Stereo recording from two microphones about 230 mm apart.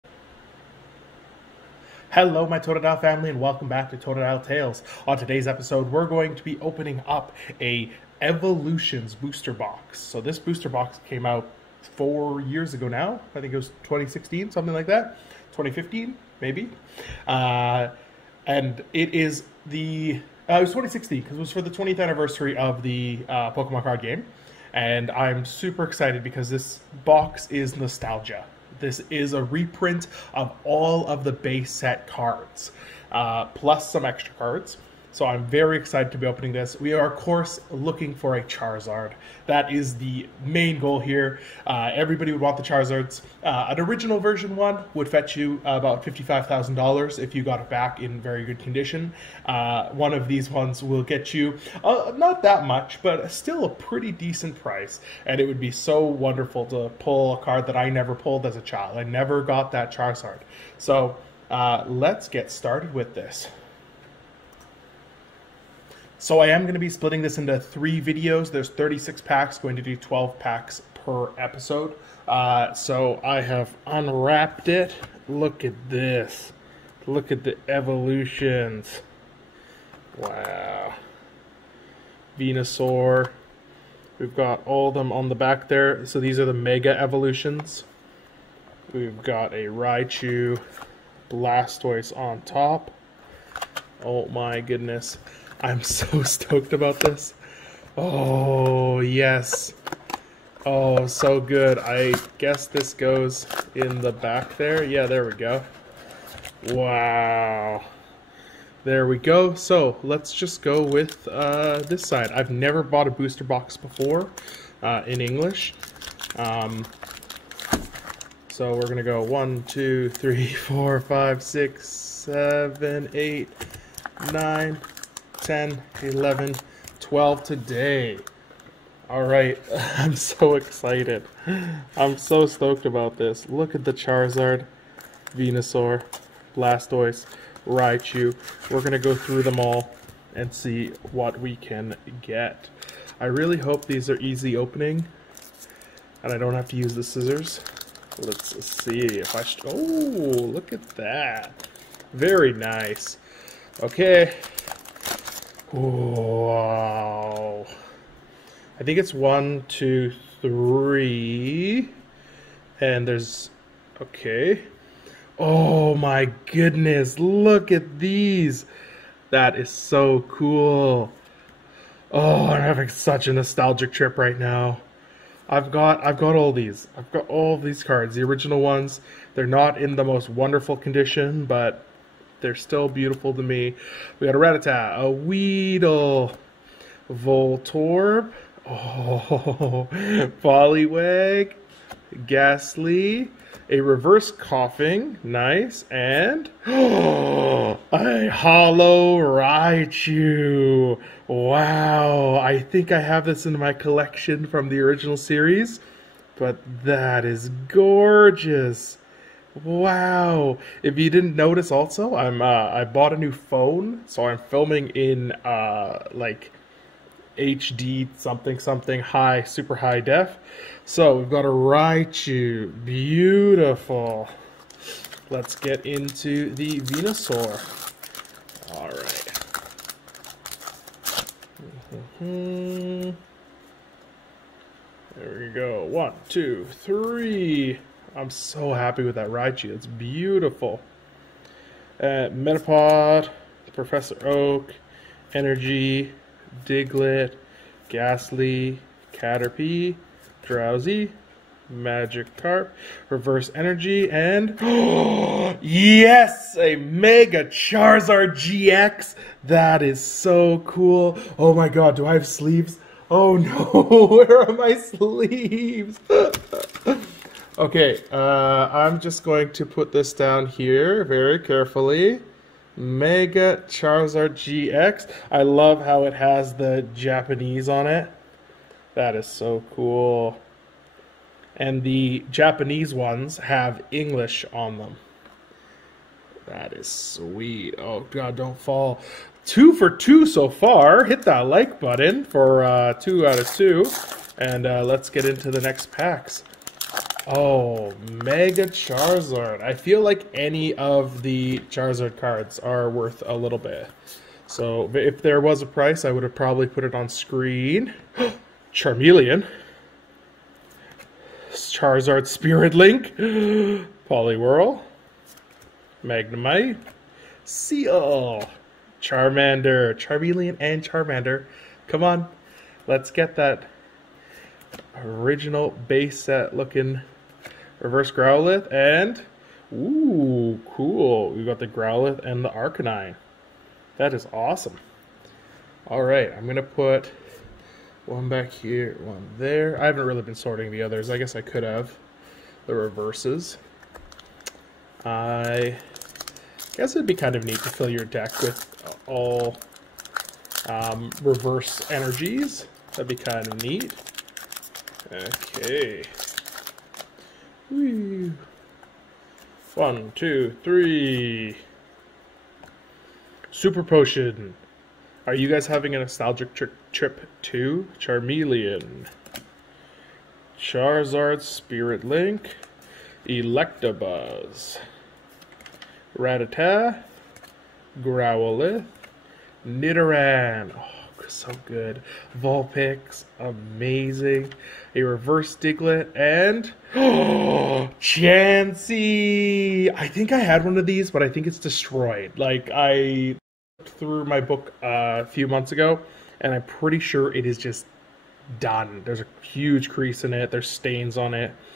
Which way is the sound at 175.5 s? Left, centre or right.
Centre.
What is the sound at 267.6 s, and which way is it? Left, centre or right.
Speech, centre.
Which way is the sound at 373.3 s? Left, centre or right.
Left.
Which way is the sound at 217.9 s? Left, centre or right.
Centre.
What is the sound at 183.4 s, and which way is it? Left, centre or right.
Speech, left.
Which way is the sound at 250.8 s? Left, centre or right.
Left.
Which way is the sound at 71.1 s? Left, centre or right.
Centre.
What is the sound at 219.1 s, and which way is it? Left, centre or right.
Speech, left.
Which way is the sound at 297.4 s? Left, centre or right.
Centre.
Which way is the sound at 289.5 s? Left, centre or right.
Left.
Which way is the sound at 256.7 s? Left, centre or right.
Left.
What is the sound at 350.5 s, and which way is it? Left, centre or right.
Speech, centre.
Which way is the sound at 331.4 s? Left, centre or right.
Centre.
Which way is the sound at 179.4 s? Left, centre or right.
Left.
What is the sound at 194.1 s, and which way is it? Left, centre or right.
Speech, left.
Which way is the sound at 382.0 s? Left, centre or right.
Left.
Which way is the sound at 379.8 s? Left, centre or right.
Left.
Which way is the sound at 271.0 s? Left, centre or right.
Left.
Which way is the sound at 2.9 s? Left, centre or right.
Left.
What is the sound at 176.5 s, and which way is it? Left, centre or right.
Speech, centre.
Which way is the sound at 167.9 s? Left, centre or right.
Left.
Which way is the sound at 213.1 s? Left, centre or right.
Centre.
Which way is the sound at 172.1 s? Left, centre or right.
Centre.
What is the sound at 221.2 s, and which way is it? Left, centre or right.
Speech, centre.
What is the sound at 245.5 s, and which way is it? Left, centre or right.
Speech, left.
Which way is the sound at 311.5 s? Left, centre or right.
Left.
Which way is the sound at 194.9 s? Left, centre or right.
Left.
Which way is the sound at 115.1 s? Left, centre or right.
Left.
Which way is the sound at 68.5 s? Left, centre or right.
Left.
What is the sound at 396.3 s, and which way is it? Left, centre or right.
Speech, centre.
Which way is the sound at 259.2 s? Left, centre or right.
Centre.